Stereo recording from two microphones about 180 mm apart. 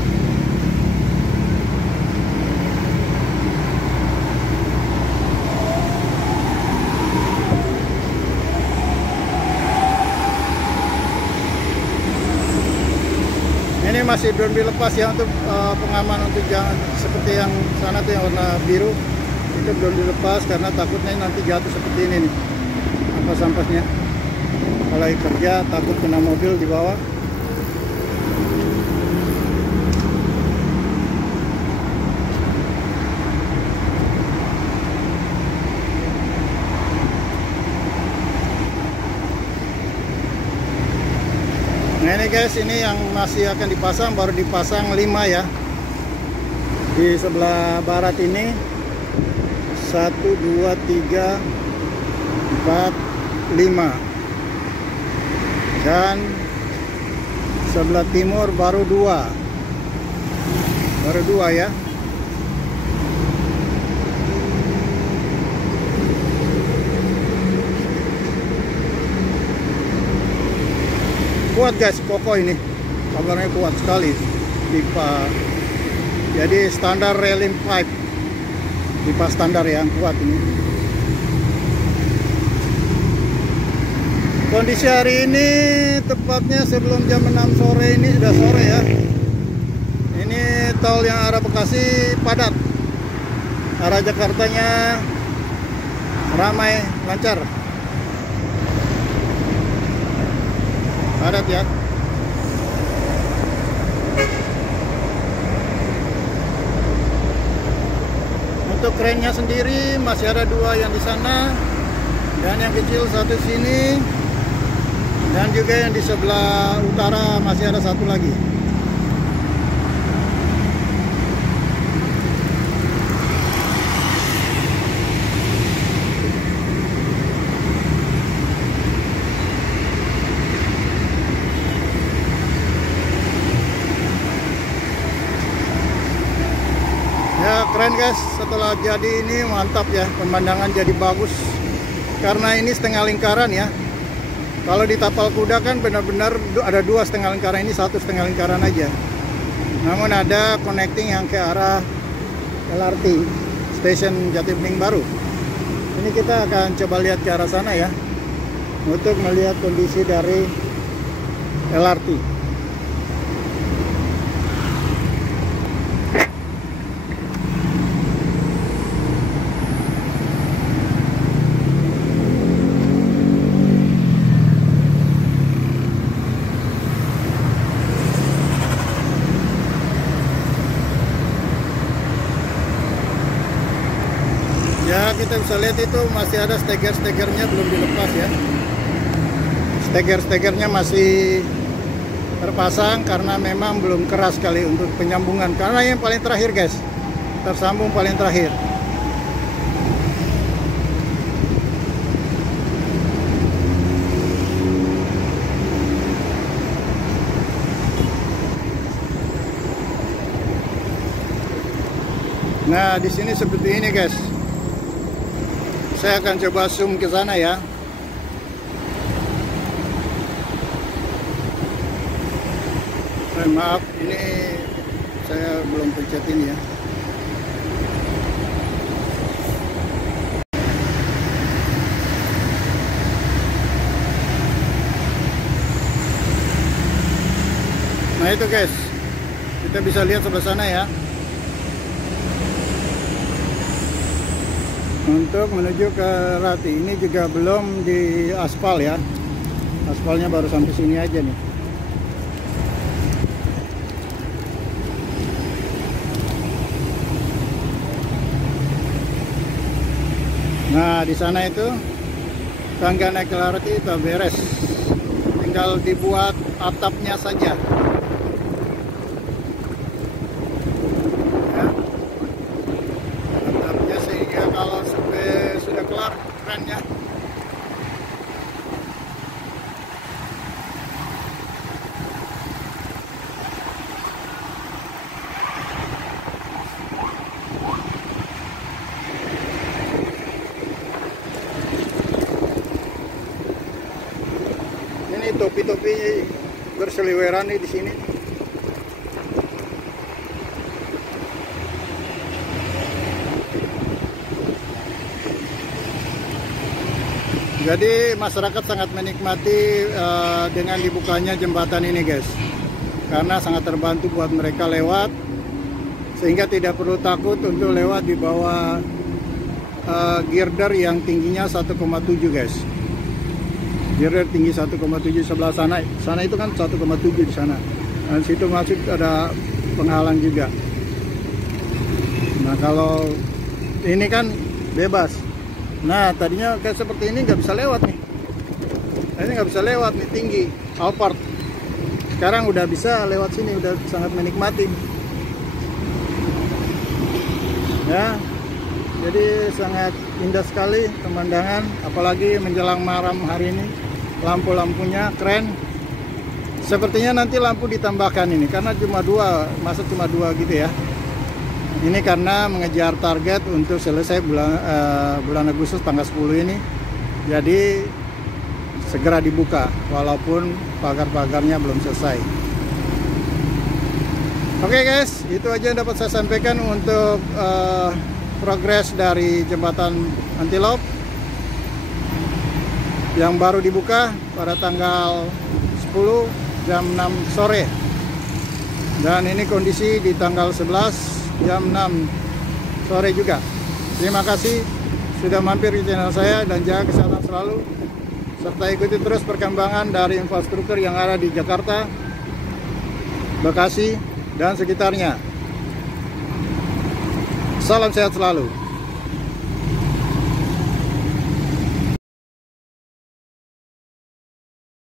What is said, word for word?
Ini masih belum dilepas ya untuk uh, pengaman untuk jangan seperti yang sana tuh yang warna biru itu belum dilepas karena takutnya nanti jatuh seperti ini nih ampas-ampasnya. Kalau kerja takut kena mobil di bawah. Nah ini guys, ini yang masih akan dipasang, baru dipasang lima ya. Di sebelah barat ini satu, dua, tiga, empat, lima. Dan sebelah timur baru dua. Baru dua ya. Kuat guys, kokoh ini, kabarnya kuat sekali pipa. Jadi standar railing pipe, pipa standar yang kuat ini. Kondisi hari ini tepatnya sebelum jam enam sore ini sudah sore ya. Ini tol yang arah Bekasi padat, arah Jakartanya ramai lancar. Padat ya. Untuk kerennya sendiri masih ada dua yang di sana dan yang kecil satu sini, dan juga yang di sebelah utara masih ada satu lagi. Ya keren guys, setelah jadi ini mantap ya, pemandangan jadi bagus karena ini setengah lingkaran ya. Kalau di tapal kuda kan benar-benar ada dua setengah lingkaran, ini satu setengah lingkaran aja. Namun ada connecting yang ke arah L R T Stasiun Jatibening baru. Ini kita akan coba lihat ke arah sana ya, untuk melihat kondisi dari L R T. Ya kita bisa lihat itu masih ada steger-stegernya belum dilepas ya. Steger-stegernya masih terpasang karena memang belum keras sekali untuk penyambungan. Karena yang paling terakhir guys, tersambung paling terakhir. Nah di sini seperti ini guys. Saya akan coba zoom ke sana ya. Eh, maaf, ini saya belum pencet ini ya. Nah itu guys, kita bisa lihat sebelah sana ya. Untuk menuju ke Rati, ini juga belum di aspal ya. Aspalnya baru sampai sini aja nih. Nah di sana itu tangga naik ke Rati itu beres, tinggal dibuat atapnya saja. Ya. Atapnya sehingga kalau sampai sudah kelar keren ya. Topi-topi berseliweran nih di sini. Jadi masyarakat sangat menikmati uh, dengan dibukanya jembatan ini guys, karena sangat terbantu buat mereka lewat, sehingga tidak perlu takut untuk lewat di bawah uh, girder yang tingginya satu koma tujuh guys. Girder tinggi satu koma tujuh sebelah sana, sana itu kan satu koma tujuh di sana. Dan situ masuk ada penghalang juga. Nah kalau ini kan bebas. Nah tadinya kayak seperti ini nggak bisa lewat nih. Nah, ini nggak bisa lewat nih, tinggi, Alphard. Sekarang udah bisa lewat sini, udah sangat menikmati. Ya. Jadi sangat indah sekali pemandangan, apalagi menjelang malam hari ini. Lampu-lampunya keren. Sepertinya nanti lampu ditambahkan ini, karena cuma dua, masa cuma dua gitu ya. Ini karena mengejar target untuk selesai bulan uh, bulan Agustus tanggal sepuluh ini. Jadi segera dibuka, walaupun pagar-pagarnya belum selesai. Oke guys, itu aja yang dapat saya sampaikan untuk uh, progres dari jembatan Antelope yang baru dibuka pada tanggal sepuluh jam enam sore, dan ini kondisi di tanggal sebelas jam enam sore juga. Terima kasih sudah mampir di channel saya, dan jaga kesehatan selalu, serta ikuti terus perkembangan dari infrastruktur yang ada di Jakarta, Bekasi dan sekitarnya. Salam sehat selalu.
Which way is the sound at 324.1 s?
Centre (ahead or behind).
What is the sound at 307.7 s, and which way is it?
Speech, 5° left (ahead or behind).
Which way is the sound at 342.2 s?
5° left (ahead or behind).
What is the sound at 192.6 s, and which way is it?
Speech, centre (ahead or behind).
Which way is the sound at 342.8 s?
15° left (ahead or behind).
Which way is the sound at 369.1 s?
Centre (ahead or behind).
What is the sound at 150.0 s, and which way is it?
Speech, centre (ahead or behind).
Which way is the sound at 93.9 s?
5° left (ahead or behind).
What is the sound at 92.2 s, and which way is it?
Speech, centre (ahead or behind).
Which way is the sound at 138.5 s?
5° left (ahead or behind).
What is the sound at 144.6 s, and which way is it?
Speech, centre (ahead or behind).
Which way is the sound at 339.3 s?
5° left (ahead or behind).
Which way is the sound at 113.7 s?
Centre (ahead or behind).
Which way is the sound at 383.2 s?
Centre (ahead or behind).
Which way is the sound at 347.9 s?
15° left (ahead or behind).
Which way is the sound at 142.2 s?
5° left (ahead or behind).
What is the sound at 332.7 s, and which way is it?
Speech, 5° left (ahead or behind).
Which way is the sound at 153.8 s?
10° right (ahead or behind).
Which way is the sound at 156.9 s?
5° left (ahead or behind).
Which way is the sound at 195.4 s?
Centre (ahead or behind).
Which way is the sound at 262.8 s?
5° left (ahead or behind).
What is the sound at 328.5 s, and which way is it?
Speech, 5° left (ahead or behind).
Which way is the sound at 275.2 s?
5° left (ahead or behind).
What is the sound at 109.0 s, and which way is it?
Speech, centre (ahead or behind).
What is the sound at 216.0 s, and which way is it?
Speech, centre (ahead or behind).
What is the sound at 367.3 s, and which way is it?
Speech, centre (ahead or behind).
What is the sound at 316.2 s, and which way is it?
Speech, 5° left (ahead or behind).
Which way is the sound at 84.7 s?
5° left (ahead or behind).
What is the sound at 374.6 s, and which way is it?
Speech, centre (ahead or behind).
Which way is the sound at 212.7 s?
5° left (ahead or behind).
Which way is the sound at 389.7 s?
Centre (ahead or behind).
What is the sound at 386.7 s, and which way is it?
Speech, centre (ahead or behind).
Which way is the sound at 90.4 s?
5° left (ahead or behind).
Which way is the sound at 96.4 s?
5° left (ahead or behind).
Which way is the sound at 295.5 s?
Centre (ahead or behind).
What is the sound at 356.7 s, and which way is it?
Speech, centre (ahead or behind).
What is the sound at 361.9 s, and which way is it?
Speech, centre (ahead or behind).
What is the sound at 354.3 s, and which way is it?
Speech, 5° left (ahead or behind).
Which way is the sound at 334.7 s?
15° left (ahead or behind).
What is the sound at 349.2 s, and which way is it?
Speech, 20° left (ahead or behind).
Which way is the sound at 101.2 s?
Centre (ahead or behind).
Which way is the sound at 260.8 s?
Centre (ahead or behind).